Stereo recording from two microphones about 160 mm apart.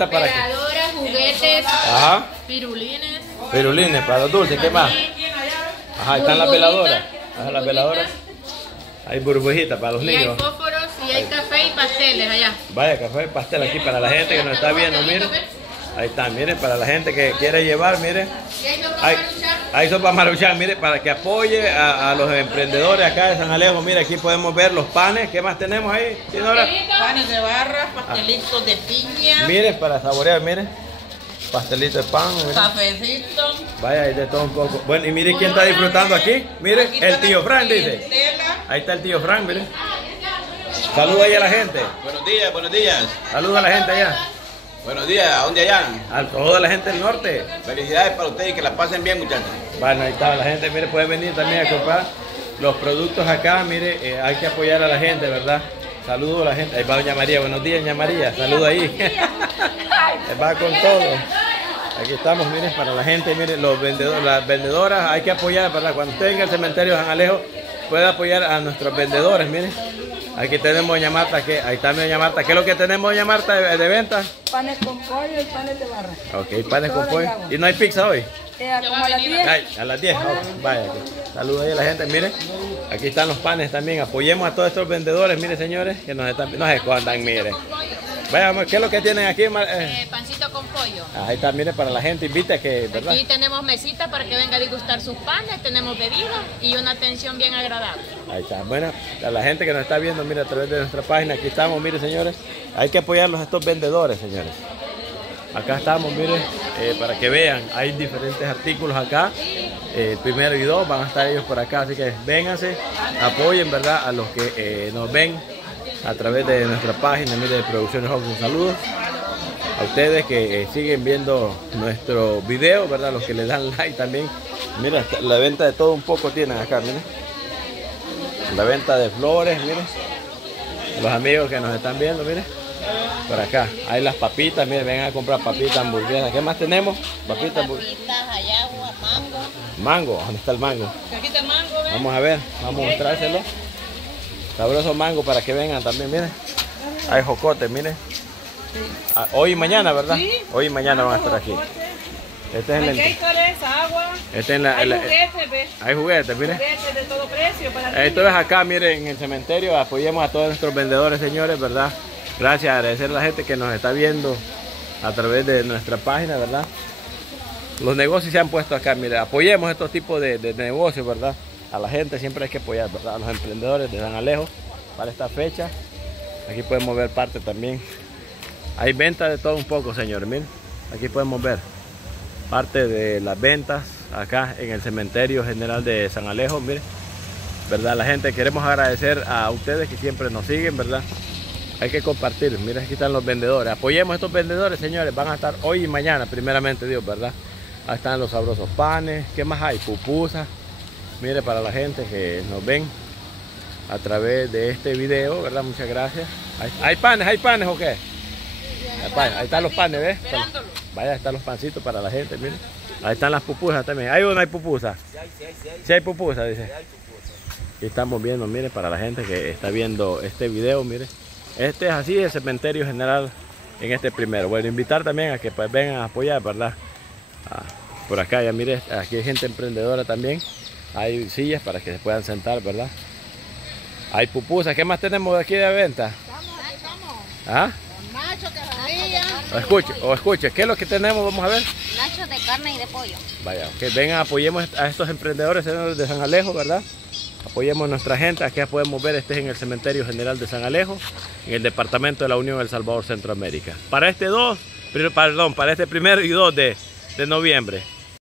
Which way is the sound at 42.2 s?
Centre (ahead or behind).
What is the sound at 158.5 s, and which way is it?
Speech, 15° right (ahead or behind).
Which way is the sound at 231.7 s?
10° right (ahead or behind).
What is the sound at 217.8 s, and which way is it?
Speech, 20° left (ahead or behind).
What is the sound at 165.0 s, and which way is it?
Speech, 15° right (ahead or behind).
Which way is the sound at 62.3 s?
20° right (ahead or behind).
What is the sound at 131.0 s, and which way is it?
Speech, centre (ahead or behind).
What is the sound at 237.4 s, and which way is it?
Speech, 15° right (ahead or behind).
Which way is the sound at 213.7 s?
5° left (ahead or behind).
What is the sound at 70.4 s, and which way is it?
Speech, 15° right (ahead or behind).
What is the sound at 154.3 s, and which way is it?
Speech, centre (ahead or behind).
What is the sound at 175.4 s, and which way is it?
Speech, 5° right (ahead or behind).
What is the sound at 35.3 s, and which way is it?
A man's voice, 20° right (ahead or behind).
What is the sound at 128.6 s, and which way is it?
Speech, 5° right (ahead or behind).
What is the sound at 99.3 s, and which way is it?
Speech, 20° right (ahead or behind).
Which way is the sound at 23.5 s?
30° right (ahead or behind).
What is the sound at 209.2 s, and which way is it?
Speech, centre (ahead or behind).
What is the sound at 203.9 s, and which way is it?
Speech, 5° right (ahead or behind).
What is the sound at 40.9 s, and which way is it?
A man's voice, 15° right (ahead or behind).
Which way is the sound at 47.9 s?
5° left (ahead or behind).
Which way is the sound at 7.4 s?
20° right (ahead or behind).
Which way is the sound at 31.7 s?
10° right (ahead or behind).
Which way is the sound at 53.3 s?
15° right (ahead or behind).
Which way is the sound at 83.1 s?
10° right (ahead or behind).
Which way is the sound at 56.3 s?
20° right (ahead or behind).